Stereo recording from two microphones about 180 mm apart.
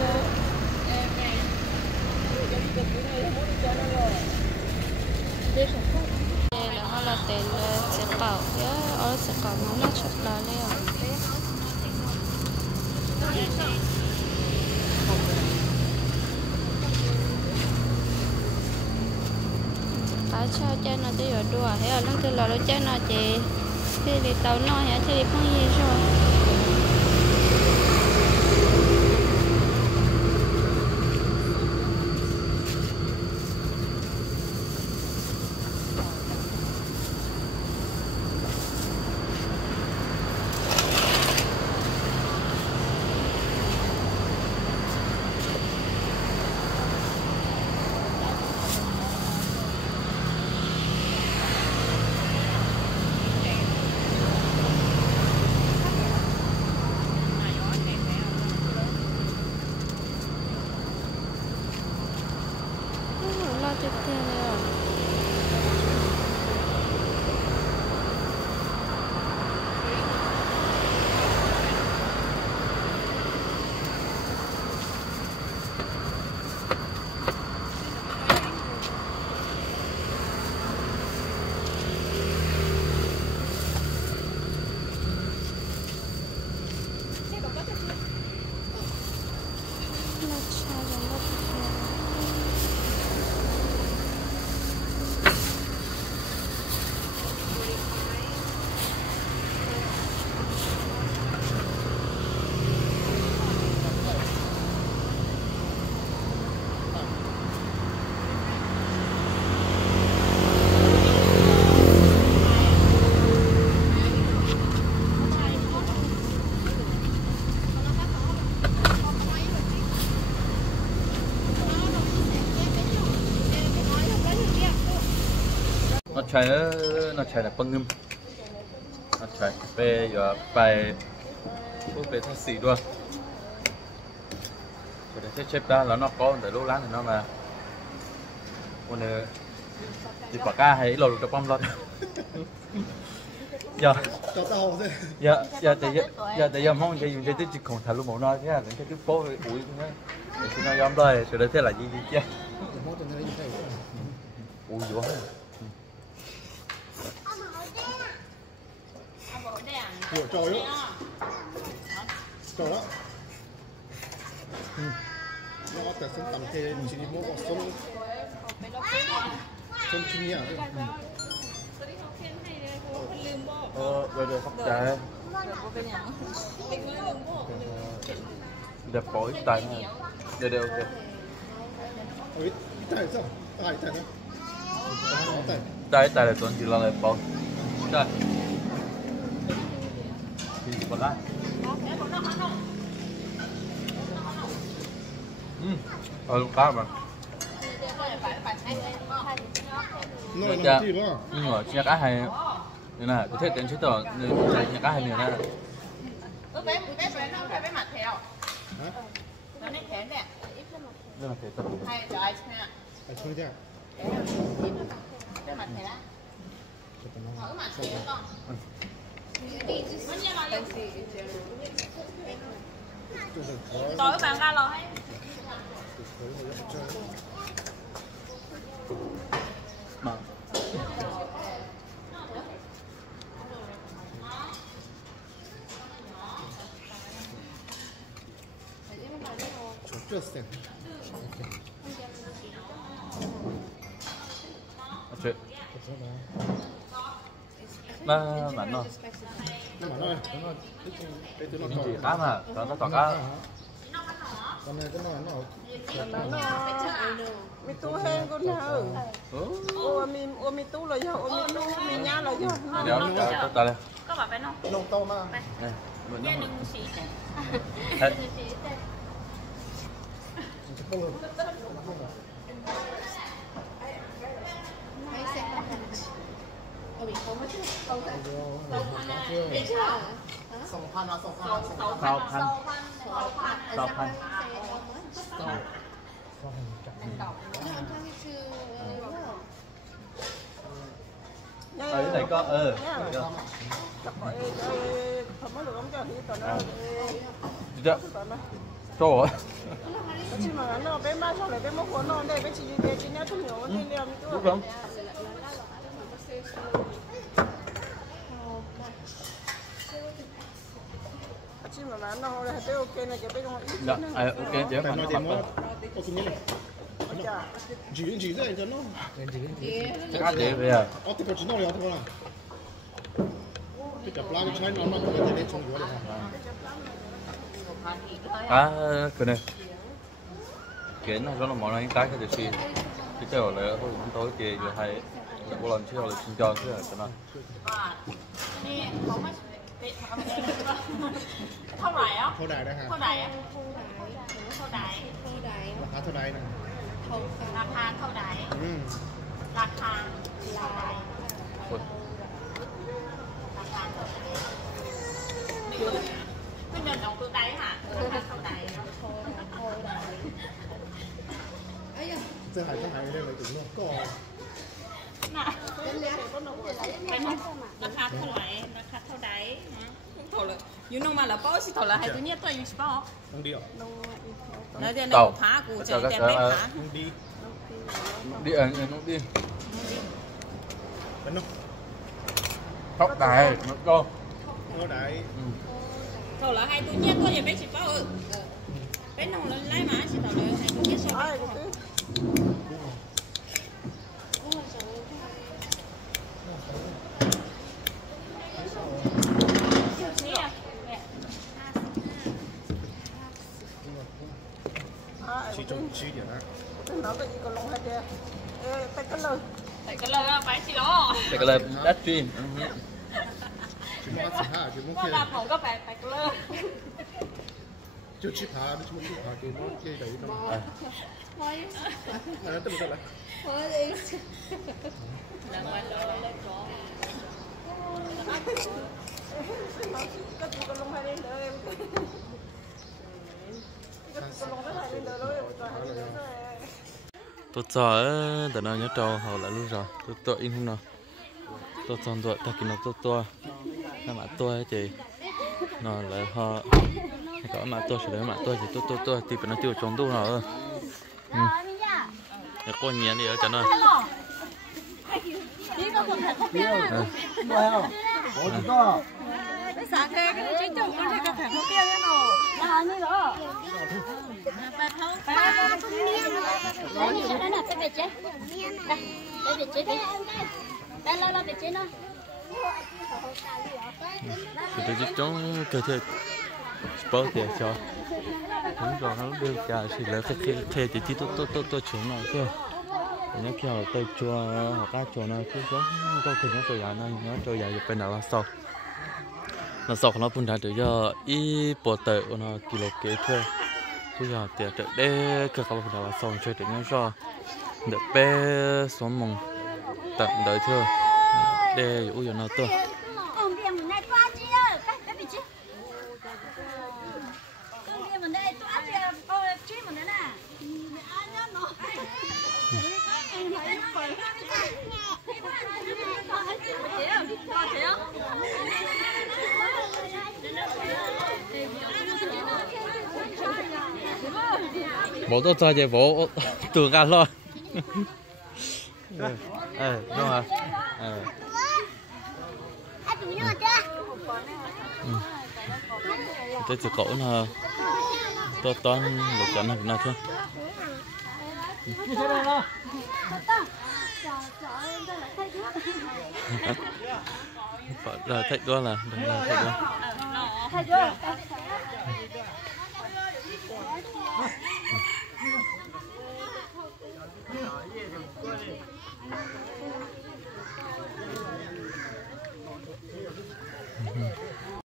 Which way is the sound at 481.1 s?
25° left (ahead or behind).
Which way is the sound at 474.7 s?
30° left (ahead or behind).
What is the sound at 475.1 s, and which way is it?
Speech, 20° left (ahead or behind).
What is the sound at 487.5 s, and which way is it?
Speech, 30° left (ahead or behind).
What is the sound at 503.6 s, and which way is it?
Children playing, 55° left (ahead or behind).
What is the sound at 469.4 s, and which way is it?
A child's voice, 30° left (ahead or behind).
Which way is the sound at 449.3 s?
10° left (ahead or behind).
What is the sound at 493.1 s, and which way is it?
Chicken, 45° left (ahead or behind).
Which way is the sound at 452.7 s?
10° left (ahead or behind).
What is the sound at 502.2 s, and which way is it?
Speech, 30° left (ahead or behind).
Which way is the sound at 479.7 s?
15° left (ahead or behind).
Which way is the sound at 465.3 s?
30° left (ahead or behind).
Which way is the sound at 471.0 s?
35° left (ahead or behind).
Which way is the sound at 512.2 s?
80° left.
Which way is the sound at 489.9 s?
45° left (ahead or behind).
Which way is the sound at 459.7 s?
90° left.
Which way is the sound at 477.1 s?
35° left (ahead or behind).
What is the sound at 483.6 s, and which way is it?
Speech, 45° left (ahead or behind).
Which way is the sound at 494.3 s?
15° left (ahead or behind).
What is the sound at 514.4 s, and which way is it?
Children playing, 50° left (ahead or behind).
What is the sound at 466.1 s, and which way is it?
Speech, 30° left (ahead or behind).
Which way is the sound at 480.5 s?
Centre (ahead or behind).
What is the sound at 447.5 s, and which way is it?
Speech, 35° left (ahead or behind).